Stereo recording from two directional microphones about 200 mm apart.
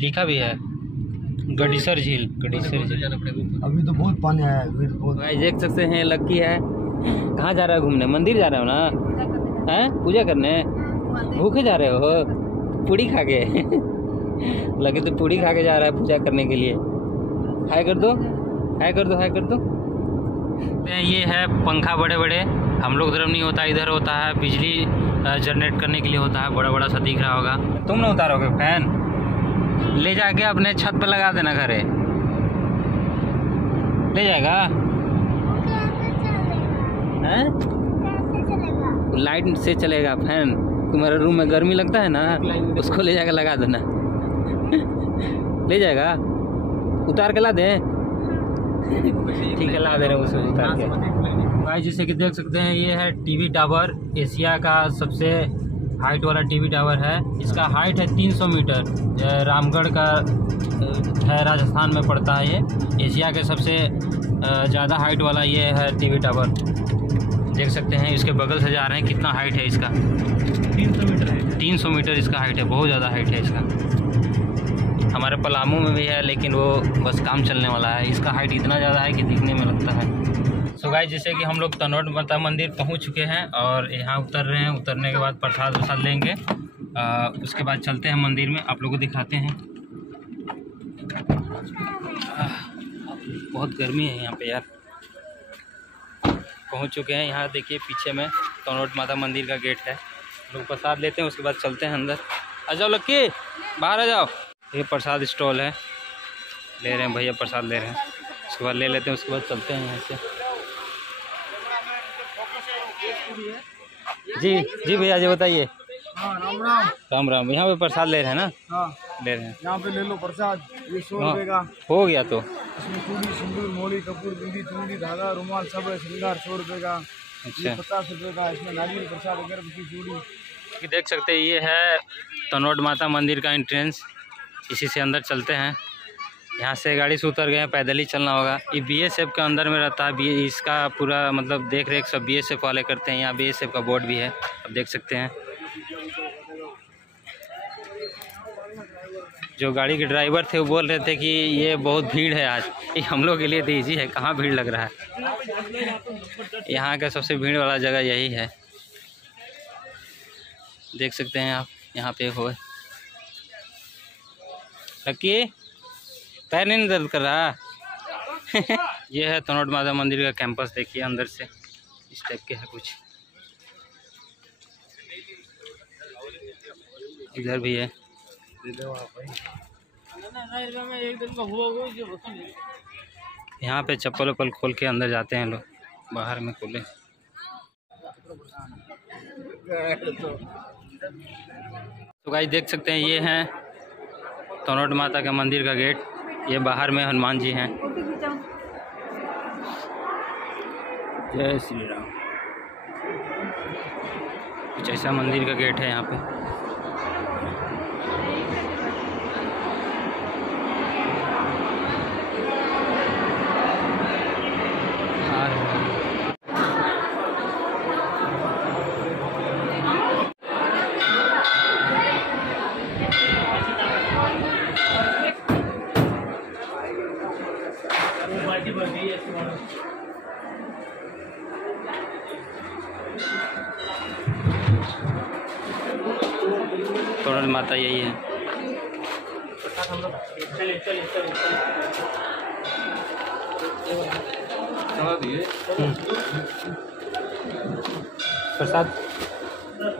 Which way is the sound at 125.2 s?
15° left (ahead or behind).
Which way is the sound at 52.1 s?
20° left (ahead or behind).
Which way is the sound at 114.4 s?
5° right (ahead or behind).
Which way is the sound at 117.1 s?
35° right (ahead or behind).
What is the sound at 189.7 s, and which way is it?
A man's voice, 60° right (ahead or behind).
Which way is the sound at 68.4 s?
15° left (ahead or behind).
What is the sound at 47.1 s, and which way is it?
Speech, 55° left (ahead or behind).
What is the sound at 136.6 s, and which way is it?
Speech, 10° right (ahead or behind).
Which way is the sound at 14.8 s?
40° left (ahead or behind).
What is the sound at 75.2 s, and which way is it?
Speech, 5° left (ahead or behind).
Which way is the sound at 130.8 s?
10° right (ahead or behind).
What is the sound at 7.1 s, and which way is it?
Speech, 30° left (ahead or behind).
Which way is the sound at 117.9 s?
15° right (ahead or behind).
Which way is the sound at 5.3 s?
50° left (ahead or behind).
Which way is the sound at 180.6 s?
45° right (ahead or behind).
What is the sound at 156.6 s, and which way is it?
A man's voice, 5° right (ahead or behind).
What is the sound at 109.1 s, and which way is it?
Speech, 25° right (ahead or behind).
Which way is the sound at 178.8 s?
40° right (ahead or behind).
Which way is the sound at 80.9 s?
5° right (ahead or behind).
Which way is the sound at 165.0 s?
5° right (ahead or behind).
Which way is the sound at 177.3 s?
Centre (ahead or behind).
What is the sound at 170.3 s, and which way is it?
Speech, 10° right (ahead or behind).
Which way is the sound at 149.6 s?
5° right (ahead or behind).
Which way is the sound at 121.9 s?
15° right (ahead or behind).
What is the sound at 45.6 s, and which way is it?
Speech, 60° left (ahead or behind).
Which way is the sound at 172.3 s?
20° right (ahead or behind).